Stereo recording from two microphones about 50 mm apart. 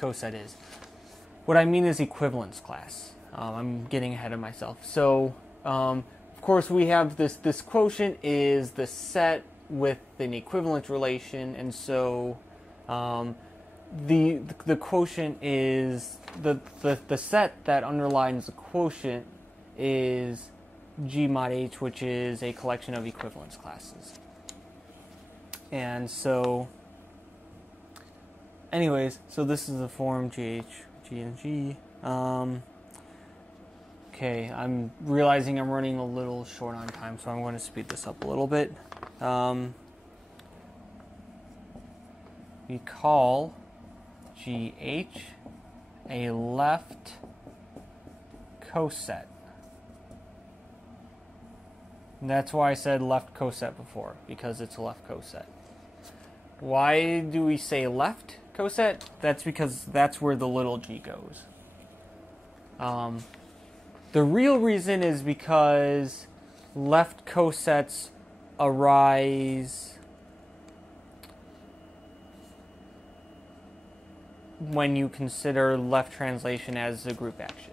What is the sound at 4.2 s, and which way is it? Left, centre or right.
Speech, centre.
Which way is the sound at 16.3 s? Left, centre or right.
Centre.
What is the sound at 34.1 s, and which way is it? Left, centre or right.
Speech, centre.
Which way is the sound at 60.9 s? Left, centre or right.
Right.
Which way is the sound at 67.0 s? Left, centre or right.
Centre.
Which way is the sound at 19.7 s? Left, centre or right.
Centre.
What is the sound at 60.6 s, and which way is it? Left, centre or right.
Speech, right.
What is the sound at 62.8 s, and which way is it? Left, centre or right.
Speech, centre.